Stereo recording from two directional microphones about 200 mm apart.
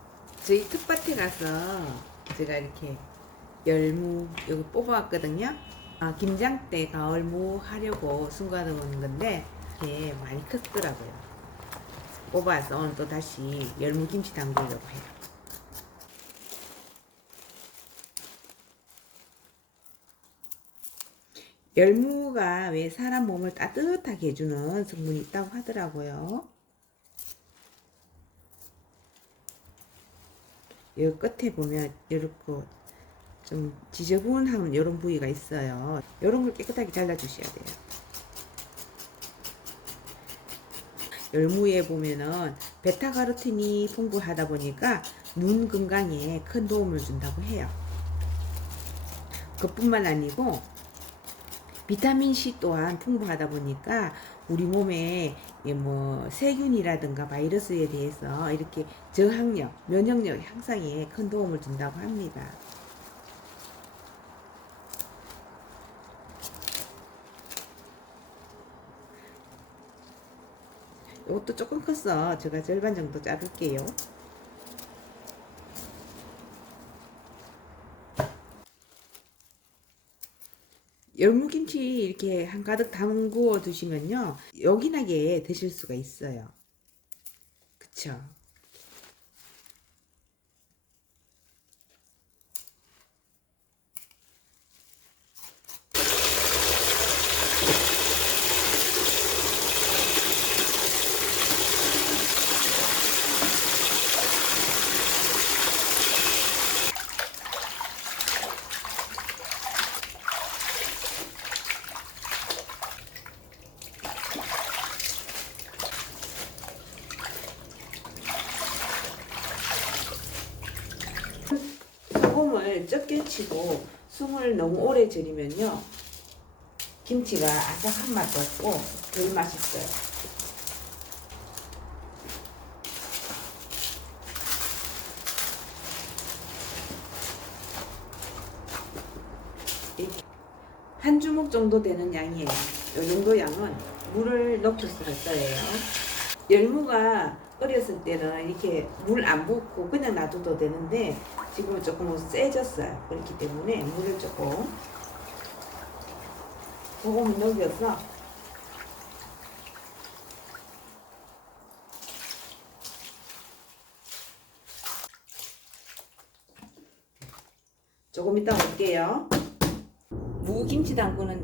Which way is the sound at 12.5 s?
60° left (ahead or behind).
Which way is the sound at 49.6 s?
55° left (ahead or behind).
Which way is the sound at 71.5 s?
55° left (ahead or behind).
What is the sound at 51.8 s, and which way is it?
A woman's voice, 55° left (ahead or behind).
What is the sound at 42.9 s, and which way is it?
A woman's voice, 60° left (ahead or behind).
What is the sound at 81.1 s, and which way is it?
Speech, 50° left (ahead or behind).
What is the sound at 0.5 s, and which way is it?
A woman's voice, 65° left (ahead or behind).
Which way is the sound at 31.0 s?
55° left (ahead or behind).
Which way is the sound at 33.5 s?
55° left (ahead or behind).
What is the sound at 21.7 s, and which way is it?
Speech, 55° left (ahead or behind).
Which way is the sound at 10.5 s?
65° left (ahead or behind).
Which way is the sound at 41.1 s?
55° left (ahead or behind).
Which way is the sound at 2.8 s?
65° left (ahead or behind).